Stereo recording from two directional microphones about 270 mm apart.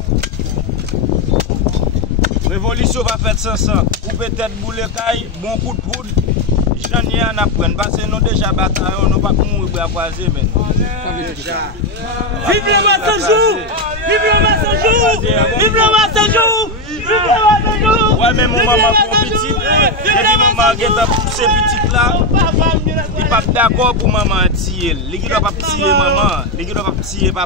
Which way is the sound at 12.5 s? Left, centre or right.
Right.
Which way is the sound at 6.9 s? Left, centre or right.
Centre.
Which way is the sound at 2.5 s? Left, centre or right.
Centre.